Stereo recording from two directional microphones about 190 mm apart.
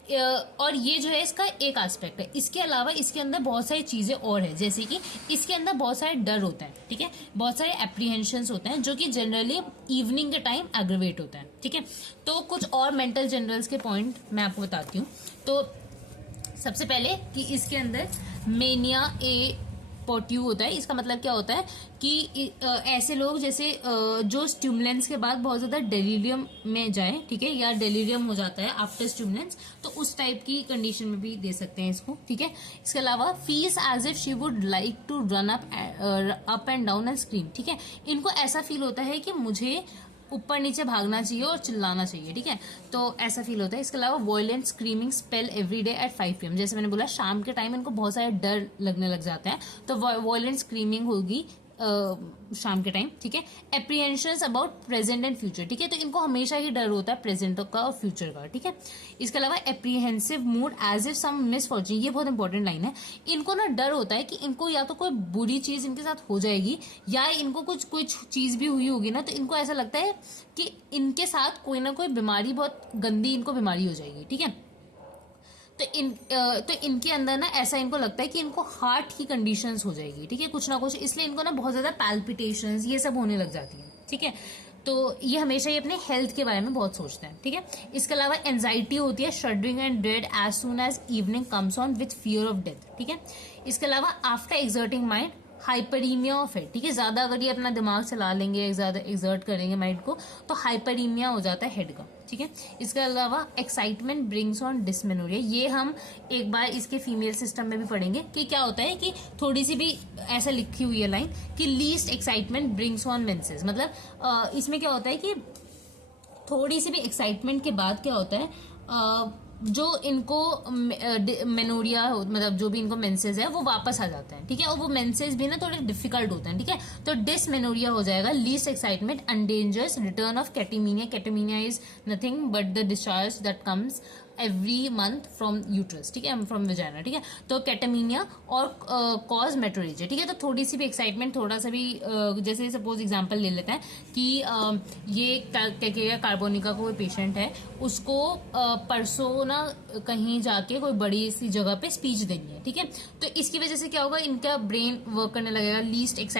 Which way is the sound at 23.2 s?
25° left (ahead or behind).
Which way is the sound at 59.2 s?
20° left (ahead or behind).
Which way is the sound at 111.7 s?
20° left (ahead or behind).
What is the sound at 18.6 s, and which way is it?
A woman's voice, 25° left (ahead or behind).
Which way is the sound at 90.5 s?
20° left (ahead or behind).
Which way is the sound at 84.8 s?
25° left (ahead or behind).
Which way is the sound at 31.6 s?
20° left (ahead or behind).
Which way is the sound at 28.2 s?
25° left (ahead or behind).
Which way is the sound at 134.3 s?
25° left (ahead or behind).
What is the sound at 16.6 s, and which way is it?
A woman's voice, 25° left (ahead or behind).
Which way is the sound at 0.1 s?
25° left (ahead or behind).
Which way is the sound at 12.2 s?
30° left (ahead or behind).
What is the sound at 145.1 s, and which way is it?
A woman's voice, 20° left (ahead or behind).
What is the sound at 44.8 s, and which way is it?
A woman's voice, 20° left (ahead or behind).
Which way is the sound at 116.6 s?
30° left (ahead or behind).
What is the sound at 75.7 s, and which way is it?
A woman's voice, 25° left (ahead or behind).